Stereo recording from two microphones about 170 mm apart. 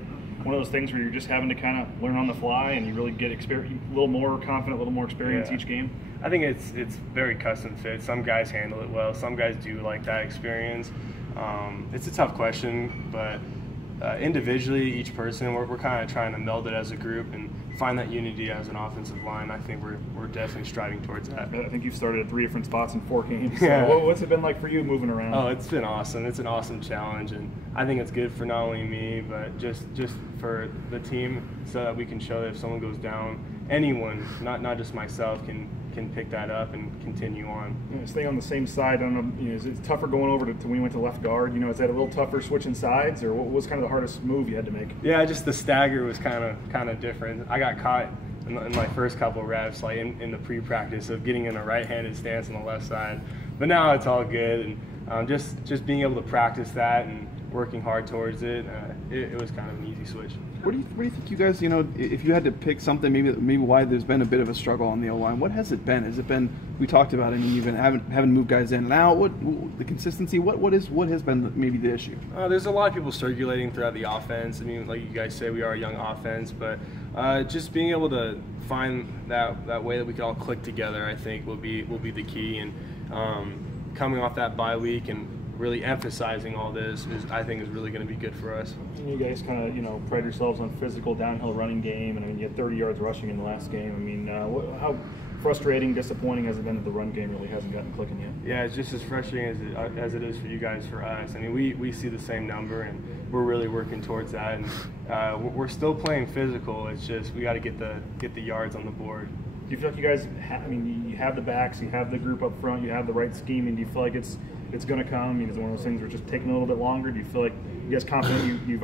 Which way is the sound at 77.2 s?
5° left (ahead or behind).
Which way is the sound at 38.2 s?
45° left (ahead or behind).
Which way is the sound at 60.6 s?
60° left (ahead or behind).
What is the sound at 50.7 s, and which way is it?
Speech, centre (ahead or behind).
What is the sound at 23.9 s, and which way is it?
Speech, 55° left (ahead or behind).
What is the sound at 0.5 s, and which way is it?
Speech, 45° left (ahead or behind).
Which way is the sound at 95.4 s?
50° left (ahead or behind).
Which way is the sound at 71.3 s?
55° left (ahead or behind).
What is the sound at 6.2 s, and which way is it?
Speech, centre (ahead or behind).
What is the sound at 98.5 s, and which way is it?
Speech, 10° left (ahead or behind).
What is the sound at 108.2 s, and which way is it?
Speech, 5° left (ahead or behind).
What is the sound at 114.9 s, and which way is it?
Speech, 50° left (ahead or behind).